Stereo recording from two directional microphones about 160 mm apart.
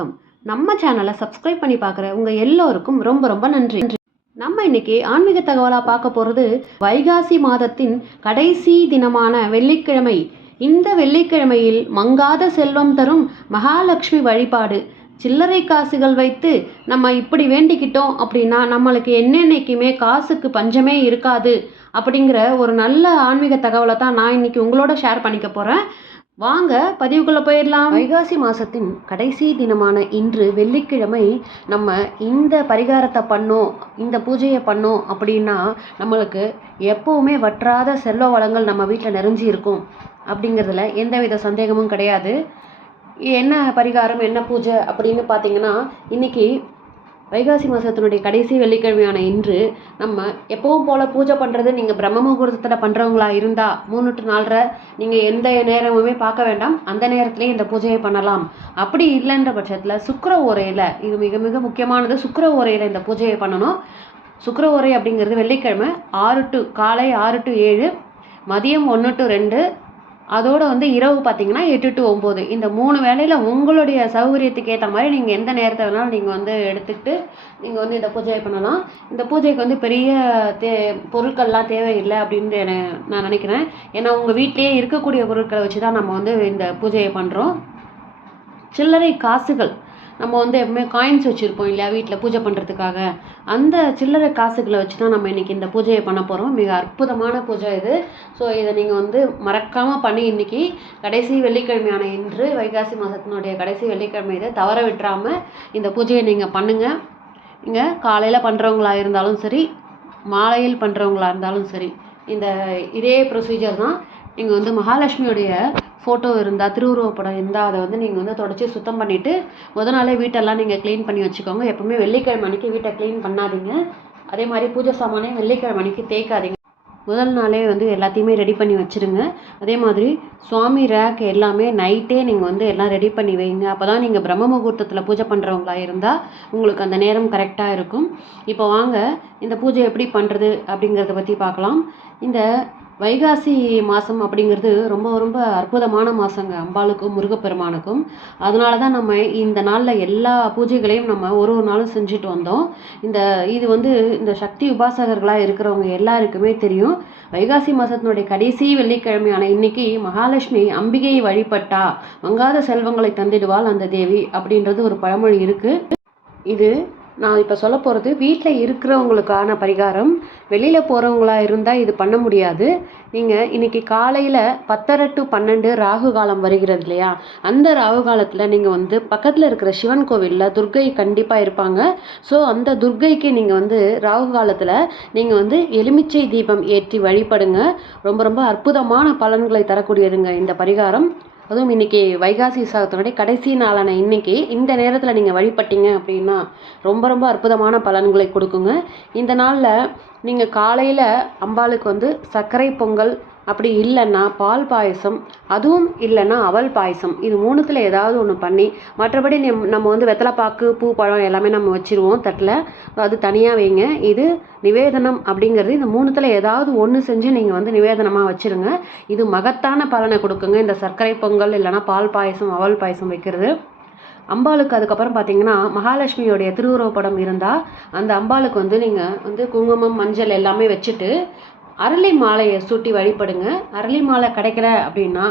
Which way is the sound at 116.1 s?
5° right (ahead or behind).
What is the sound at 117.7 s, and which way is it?
A woman's voice, 15° right (ahead or behind).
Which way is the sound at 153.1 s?
15° right (ahead or behind).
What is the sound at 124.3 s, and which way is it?
A woman's voice, 15° right (ahead or behind).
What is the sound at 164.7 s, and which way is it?
A woman's voice, 20° right (ahead or behind).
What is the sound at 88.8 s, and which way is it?
A woman's voice, 10° right (ahead or behind).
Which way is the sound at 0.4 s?
15° right (ahead or behind).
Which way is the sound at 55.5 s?
20° right (ahead or behind).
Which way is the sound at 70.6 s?
10° right (ahead or behind).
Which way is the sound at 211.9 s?
15° right (ahead or behind).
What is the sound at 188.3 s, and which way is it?
A woman's voice, 30° right (ahead or behind).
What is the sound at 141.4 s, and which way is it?
A woman's voice, 15° right (ahead or behind).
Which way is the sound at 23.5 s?
20° right (ahead or behind).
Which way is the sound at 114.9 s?
15° left (ahead or behind).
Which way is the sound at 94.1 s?
10° right (ahead or behind).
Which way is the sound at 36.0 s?
25° right (ahead or behind).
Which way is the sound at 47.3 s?
10° right (ahead or behind).